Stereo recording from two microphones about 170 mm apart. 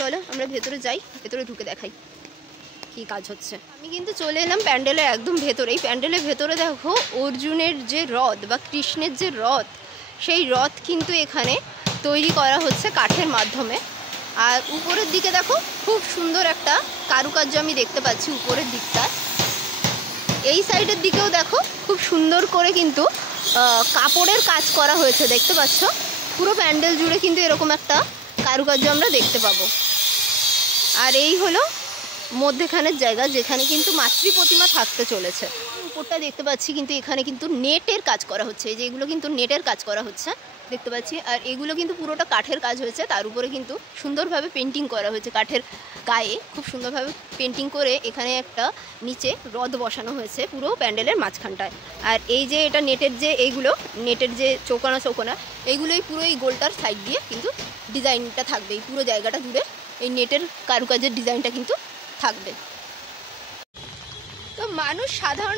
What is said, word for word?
চলো আমরা ভেতরে যাই, ভেতরে ঢুকে দেখাই কি কাজ হচ্ছে। আমি কিন্তু চলে এলাম প্যান্ডেলের একদম ভেতরে। এই প্যান্ডেলের ভেতরে দেখো অর্জুনের যে রথ বা কৃষ্ণের যে রথ, সেই রথ কিন্তু এখানে তৈরি করা হচ্ছে কাঠের মাধ্যমে। আর উপরের দিকে দেখো খুব সুন্দর একটা কারুকার্য আমি দেখতে পাচ্ছি উপরের দিকটা। এই সাইডের দিকেও দেখো খুব সুন্দর করে কিন্তু কাপড়ের কাজ করা হয়েছে, দেখতে পাচ্ছ। পুরো প্যান্ডেল জুড়ে কিন্তু এরকম একটা কারুকার্য আমরা দেখতে পাবো। আর এই হলো মধ্যেখানের জায়গা যেখানে কিন্তু মাতৃ প্রতিমা থাকতে চলেছে। উপরটা দেখতে পাচ্ছি কিন্তু এখানে কিন্তু নেটের কাজ করা হচ্ছে, এই যে এগুলো কিন্তু নেটের কাজ করা হচ্ছে দেখতে পাচ্ছি। আর এগুলো কিন্তু পুরোটা কাঠের কাজ হয়েছে, তার উপরে কিন্তু সুন্দরভাবে পেন্টিং করা হয়েছে কাঠের গায়ে, খুব সুন্দরভাবে পেন্টিং করে এখানে একটা নিচে রথ বসানো হয়েছে পুরো প্যান্ডেলের মাঝখানটায়। আর এই যে এটা নেটের যে এইগুলো নেটের যে চৌকোনা চৌকোনা এইগুলোই পুরো এই গোলটার সাইড দিয়ে কিন্তু ডিজাইনটা থাকবে। এই পুরো জায়গাটা জুড়ে এই নেটের কারুকাজের ডিজাইনটা কিন্তু থাকবে। তো মানুষ সাধারণ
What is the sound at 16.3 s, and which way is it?
Speech, 10° right (ahead or behind).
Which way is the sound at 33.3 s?
Centre (ahead or behind).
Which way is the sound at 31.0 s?
5° right (ahead or behind).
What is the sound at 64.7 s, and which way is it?
Speech, 5° right (ahead or behind).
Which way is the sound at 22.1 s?
20° right (ahead or behind).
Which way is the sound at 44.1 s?
Centre (ahead or behind).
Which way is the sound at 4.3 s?
10° right (ahead or behind).